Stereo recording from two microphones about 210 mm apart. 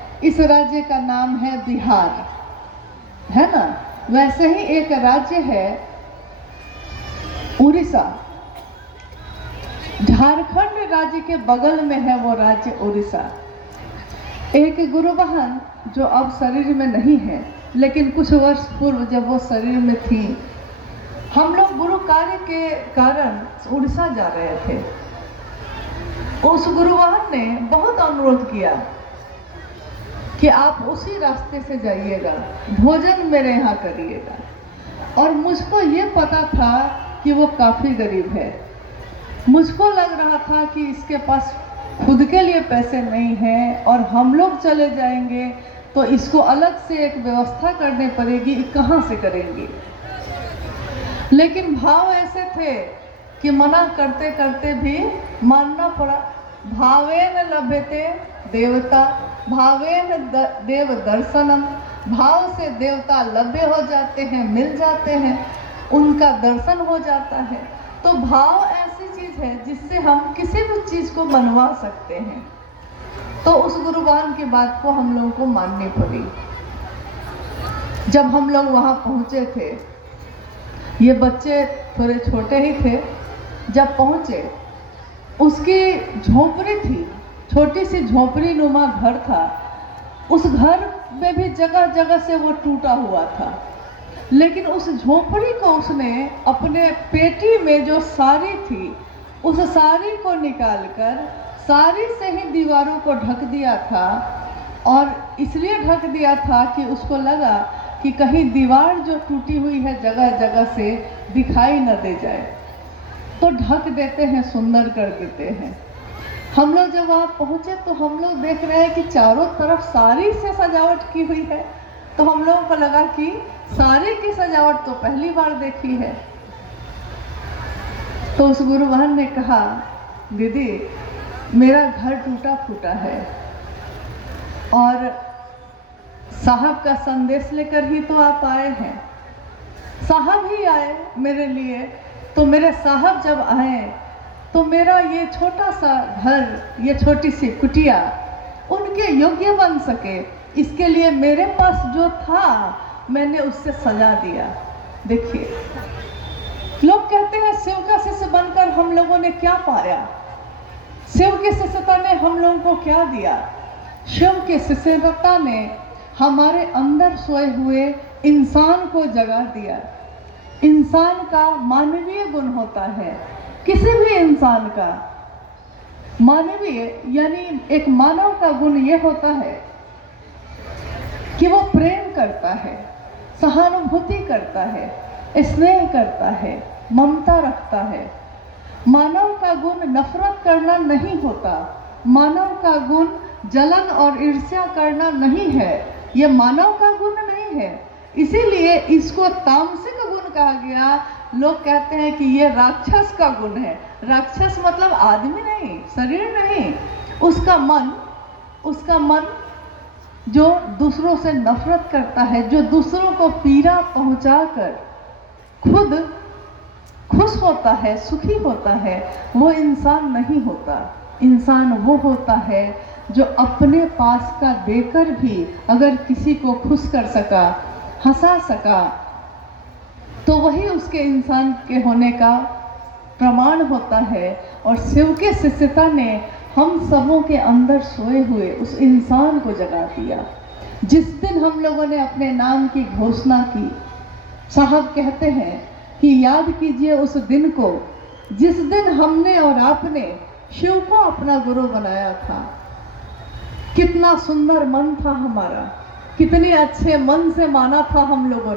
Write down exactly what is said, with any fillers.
इस राज्य का नाम है बिहार, है ना। वैसे ही एक राज्य है उड़ीसा, झारखंड राज्य के बगल में है वो राज्य उड़ीसा। एक गुरु बहन जो अब शरीर में नहीं है, लेकिन कुछ वर्ष पूर्व जब वो शरीर में थी, हम लोग गुरु कार्य के कारण उड़ीसा जा रहे थे। उस गुरु बहन ने बहुत अनुरोध किया कि आप उसी रास्ते से जाइएगा, भोजन मेरे यहाँ करिएगा। और मुझको ये पता था कि वो काफ़ी गरीब है। मुझको लग रहा था कि इसके पास खुद के लिए पैसे नहीं हैं और हम लोग चले जाएंगे तो इसको अलग से एक व्यवस्था करनी पड़ेगी, कहाँ से करेंगे। लेकिन भाव ऐसे थे कि मना करते करते भी मानना पड़ा। भावेन लभते देवता, भावेन देव दर्शनम, भाव से देवता लभ्य हो जाते हैं, मिल जाते हैं, उनका दर्शन हो जाता है। तो भाव ऐसी चीज है जिससे हम किसी भी चीज को मनवा सकते हैं। तो उस गुरुवान की बात को हम लोगों को माननी पड़ी। जब हम लोग वहाँ पहुँचे थे, ये बच्चे थोड़े छोटे ही थे, जब पहुँचे उसकी झोपड़ी थी, छोटी सी झोपड़ी नुमा घर था। उस घर में भी जगह जगह से वो टूटा हुआ था, लेकिन उस झोपड़ी को उसने अपने पेटी में जो साड़ी थी उस साड़ी को निकालकर साड़ी से ही दीवारों को ढक दिया था। और इसलिए ढक दिया था कि उसको लगा कि कहीं दीवार जो टूटी हुई है जगह जगह से दिखाई न दे जाए, तो ढक देते हैं, सुंदर कर देते हैं। हम लोग जब वहाँ पहुँचे तो हम लोग देख रहे हैं कि चारों तरफ साड़ी से सजावट की हुई है। तो हम लोगों को लगा कि साड़ी की सजावट तो पहली बार देखी है। तो उस गुरु बहन ने कहा, दीदी मेरा घर टूटा फूटा है और साहब का संदेश लेकर ही तो आप आए हैं। साहब ही आए मेरे लिए, तो मेरे साहब जब आए तो मेरा ये छोटा सा घर, ये छोटी सी कुटिया उनके योग्य बन सके, इसके लिए मेरे पास जो था मैंने उससे सजा दिया। देखिए, लोग कहते हैं शिव का शिष्य बनकर हम लोगों ने क्या पाया, शिव की शिष्यता ने हम लोगों को क्या दिया। शिव की शिष्यता ने हमारे अंदर सोए हुए इंसान को जगा दिया। इंसान का मानवीय गुण होता है, किसी भी इंसान का मानवीय यानी एक मानव का गुण ये होता है कि वो प्रेम करता है, सहानुभूति करता है, स्नेह करता है, ममता रखता है। मानव का गुण नफरत करना नहीं होता, मानव का गुण जलन और ईर्ष्या करना नहीं है, ये मानव का गुण नहीं है। इसीलिए इसको तामसिक गुण कहा गया। लोग कहते हैं कि ये राक्षस का गुण है। राक्षस मतलब आदमी नहीं, शरीर नहीं, उसका मन, उसका मन जो दूसरों से नफरत करता है, जो दूसरों को पीड़ा पहुंचाकर खुद खुश होता है, सुखी होता है, वो इंसान नहीं होता। इंसान वो होता है जो अपने पास का देकर भी अगर किसी को खुश कर सका, हंसा सका, तो वही उसके इंसान के होने का प्रमाण होता है। और शिव के शिष्यता ने हम सबों के अंदर सोए हुए उस इंसान को जगा दिया। जिस दिन हम लोगों ने अपने नाम की घोषणा की, साहब कहते हैं कि याद कीजिए उस दिन को जिस दिन हमने और आपने शिव को अपना गुरु बनाया था। कितना सुंदर मन था हमारा, कितने अच्छे मन से माना था हम लोगों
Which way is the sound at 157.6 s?
45° right (ahead or behind).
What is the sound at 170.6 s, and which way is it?
A woman's voice, 50° right (ahead or behind).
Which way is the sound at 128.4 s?
45° right (ahead or behind).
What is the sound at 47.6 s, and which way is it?
A man's voice, 45° right (ahead or behind).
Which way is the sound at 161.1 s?
45° right (ahead or behind).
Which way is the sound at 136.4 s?
45° right (ahead or behind).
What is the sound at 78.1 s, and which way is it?
A man's voice, 45° right (ahead or behind).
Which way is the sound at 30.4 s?
45° right (ahead or behind).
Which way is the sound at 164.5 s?
45° right (ahead or behind).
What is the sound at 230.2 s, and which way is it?
A woman's voice, 50° right (ahead or behind).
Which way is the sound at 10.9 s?
45° right (ahead or behind).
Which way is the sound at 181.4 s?
50° right (ahead or behind).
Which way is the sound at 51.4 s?
50° right (ahead or behind).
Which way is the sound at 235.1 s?
45° right (ahead or behind).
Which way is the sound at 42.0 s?
45° right (ahead or behind).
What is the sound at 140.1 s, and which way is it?
A woman's voice, 45° right (ahead or behind).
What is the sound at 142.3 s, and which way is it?
A woman's voice, 45° right (ahead or behind).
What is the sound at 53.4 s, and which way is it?
A man's voice, 45° right (ahead or behind).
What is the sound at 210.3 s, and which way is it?
A woman's voice, 45° right (ahead or behind).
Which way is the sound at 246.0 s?
45° right (ahead or behind).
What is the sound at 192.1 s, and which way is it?
A woman's voice, 45° right (ahead or behind).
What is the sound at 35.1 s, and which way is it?
A woman's voice, 45° right (ahead or behind).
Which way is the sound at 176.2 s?
50° right (ahead or behind).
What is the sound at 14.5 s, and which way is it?
A woman's voice, 40° right (ahead or behind).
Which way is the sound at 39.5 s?
45° right (ahead or behind).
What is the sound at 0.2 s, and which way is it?
A woman's voice, 45° right (ahead or behind).